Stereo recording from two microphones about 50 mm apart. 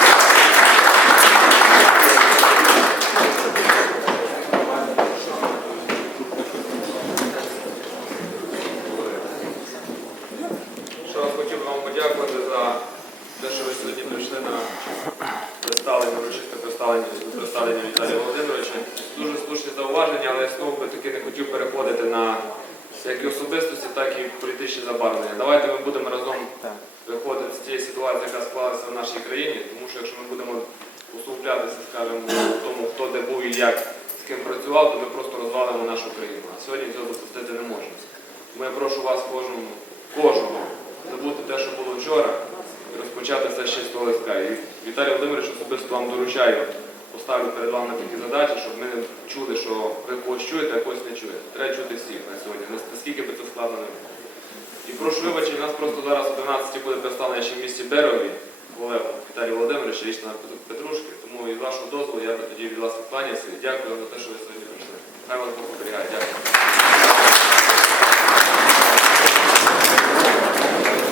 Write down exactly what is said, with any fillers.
Представлення Віталія Володимировича. Дуже слушні зауваження, але знову би таки не хотів переходити на як і особистості, так і політичні забарвлення. Давайте ми будемо разом виходити з цієї ситуації, яка склалася в нашій країні, тому що якщо ми будемо усугублятися, скажімо, в тому, хто де був і як, з ким працював, то ми просто розвалимо нашу країну. А сьогодні цього допустити не можна. Тому я прошу вас кожному, кожного забути те, що було вчора, і розпочати це ще з того листка. І Віталій Володимирович, особисто вам доручаю, поставлю перед вами такі задачі, щоб ми чули, що ви когось чуєте, а когось не чуєте. Треба чути всіх на сьогодні, наскільки би це складно не було. І прошу вибачення, у нас просто зараз о дванадцятій буде представлення ще в місті Берегові, колега Віталій Володимирович, річна Петрушки, тому із вашого дозволу я би тоді від вас відкланяюся і дякую вам за те, що ви сьогодні прийшли. Хай вас Бог оберігає. Дякую.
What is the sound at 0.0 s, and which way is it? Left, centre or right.
Applause, left.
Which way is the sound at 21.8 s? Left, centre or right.
Right.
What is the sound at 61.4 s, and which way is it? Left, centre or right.
A man's voice, right.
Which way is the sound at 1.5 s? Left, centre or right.
Left.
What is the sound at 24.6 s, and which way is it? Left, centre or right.
A man's voice, right.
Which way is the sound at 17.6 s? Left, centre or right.
Centre.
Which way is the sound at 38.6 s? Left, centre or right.
Right.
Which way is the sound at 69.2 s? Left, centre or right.
Centre.